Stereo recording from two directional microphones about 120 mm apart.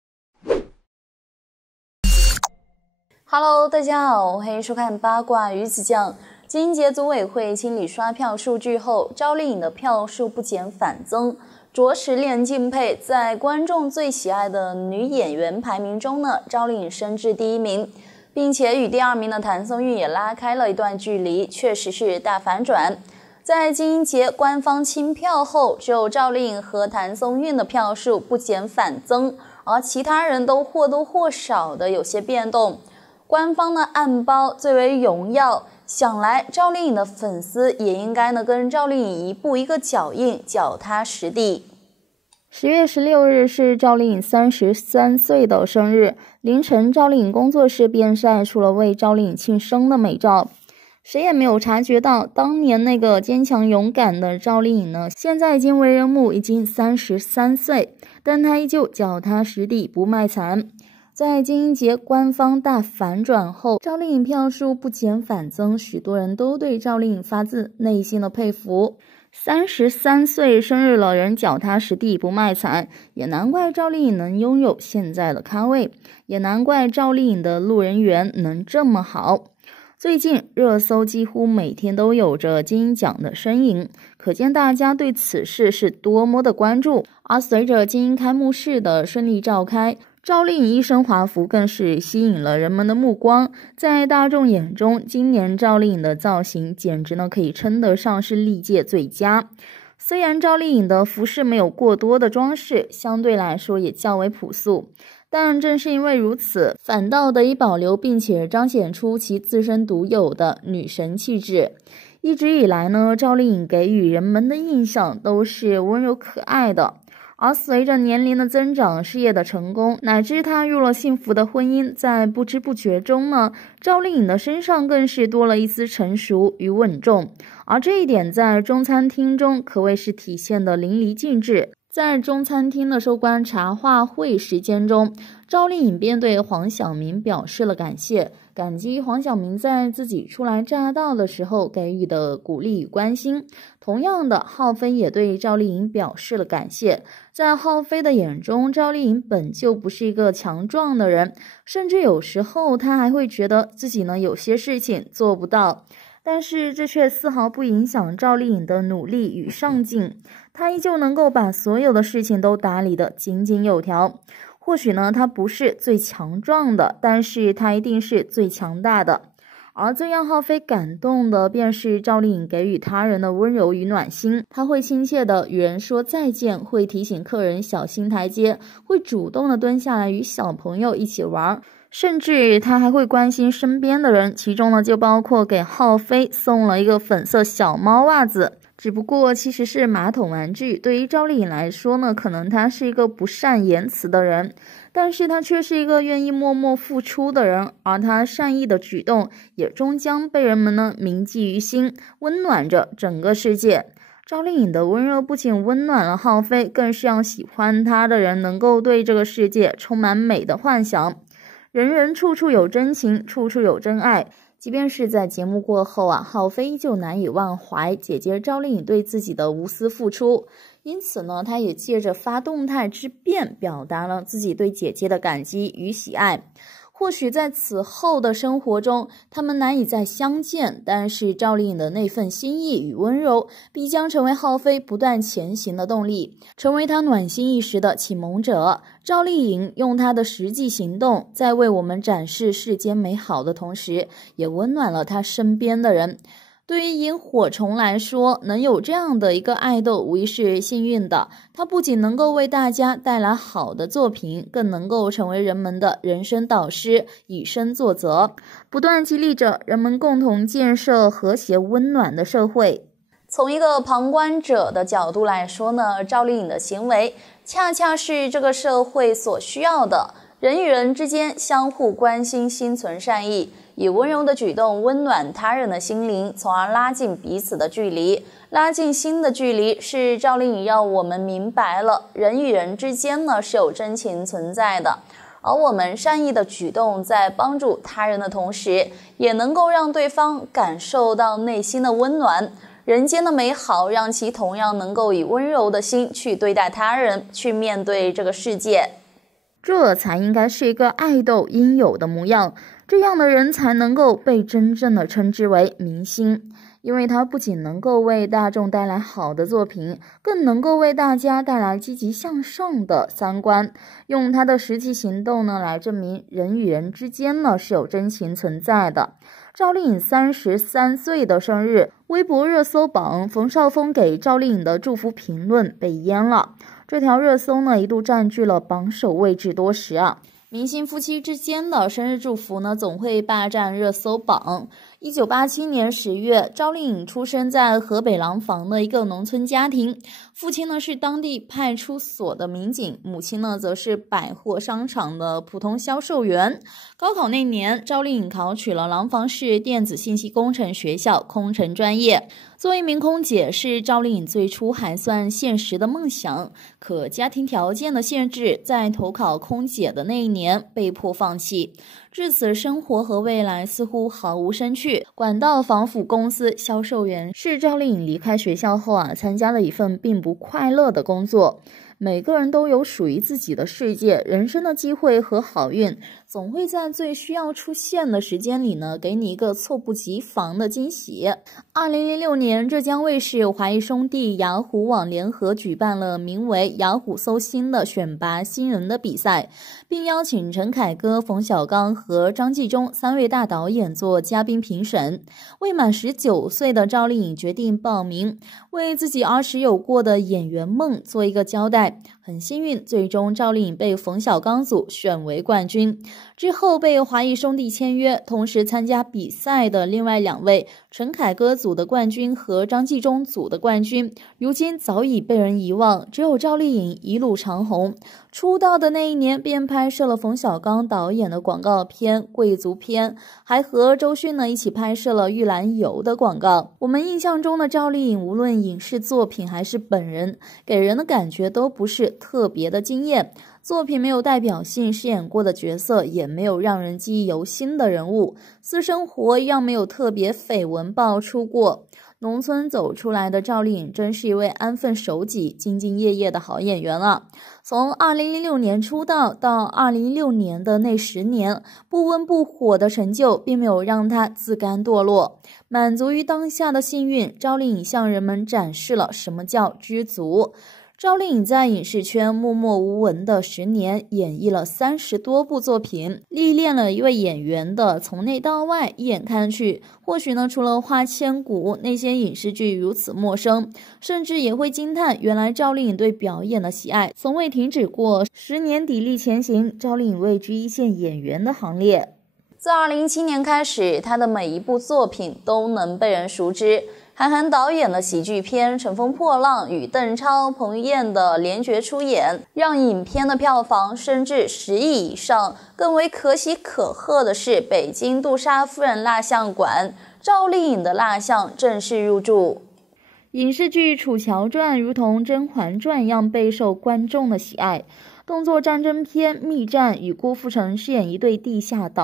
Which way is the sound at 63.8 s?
25° right (ahead or behind).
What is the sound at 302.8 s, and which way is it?
A woman's voice, 50° right (ahead or behind).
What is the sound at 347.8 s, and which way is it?
Speech, 50° right (ahead or behind).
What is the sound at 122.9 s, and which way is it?
Speech, 45° right (ahead or behind).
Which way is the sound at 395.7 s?
35° right (ahead or behind).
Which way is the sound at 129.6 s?
65° right (ahead or behind).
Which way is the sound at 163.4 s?
60° right (ahead or behind).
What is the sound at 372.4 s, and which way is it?
Speech, 45° right (ahead or behind).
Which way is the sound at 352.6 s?
45° right (ahead or behind).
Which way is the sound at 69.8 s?
30° right (ahead or behind).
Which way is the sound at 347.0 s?
65° right (ahead or behind).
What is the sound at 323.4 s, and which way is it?
A woman's voice, 50° right (ahead or behind).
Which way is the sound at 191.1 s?
50° right (ahead or behind).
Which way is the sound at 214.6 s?
20° right (ahead or behind).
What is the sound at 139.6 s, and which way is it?
A woman's voice, 55° right (ahead or behind).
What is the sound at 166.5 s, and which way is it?
Speech, 50° right (ahead or behind).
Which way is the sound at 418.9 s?
30° right (ahead or behind).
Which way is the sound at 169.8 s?
55° right (ahead or behind).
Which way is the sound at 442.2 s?
20° right (ahead or behind).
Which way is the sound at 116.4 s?
60° right (ahead or behind).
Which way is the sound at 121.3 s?
55° right (ahead or behind).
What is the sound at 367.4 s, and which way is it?
A woman's voice, 45° right (ahead or behind).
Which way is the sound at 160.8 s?
45° right (ahead or behind).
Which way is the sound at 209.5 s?
55° right (ahead or behind).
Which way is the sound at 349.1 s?
45° right (ahead or behind).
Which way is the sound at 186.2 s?
50° right (ahead or behind).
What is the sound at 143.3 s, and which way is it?
Speech, 25° right (ahead or behind).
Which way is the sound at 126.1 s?
60° right (ahead or behind).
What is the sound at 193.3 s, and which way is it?
Speech, 75° right (ahead or behind).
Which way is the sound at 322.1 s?
55° right (ahead or behind).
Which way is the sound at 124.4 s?
55° right (ahead or behind).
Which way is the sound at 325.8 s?
35° right (ahead or behind).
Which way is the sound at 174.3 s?
40° right (ahead or behind).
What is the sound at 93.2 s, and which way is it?
A woman's voice, 55° right (ahead or behind).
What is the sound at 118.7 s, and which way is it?
Speech, 65° right (ahead or behind).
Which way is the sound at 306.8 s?
35° right (ahead or behind).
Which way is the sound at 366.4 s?
60° right (ahead or behind).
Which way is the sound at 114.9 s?
60° right (ahead or behind).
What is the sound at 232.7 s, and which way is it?
A woman's voice, 30° right (ahead or behind).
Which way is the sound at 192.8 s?
45° right (ahead or behind).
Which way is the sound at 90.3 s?
60° right (ahead or behind).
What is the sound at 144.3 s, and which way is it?
A woman's voice, 65° right (ahead or behind).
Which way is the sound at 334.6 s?
25° right (ahead or behind).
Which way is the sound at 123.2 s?
60° right (ahead or behind).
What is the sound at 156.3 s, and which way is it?
A woman's voice, 50° right (ahead or behind).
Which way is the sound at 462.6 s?
35° right (ahead or behind).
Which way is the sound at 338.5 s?
55° right (ahead or behind).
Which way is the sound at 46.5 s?
50° right (ahead or behind).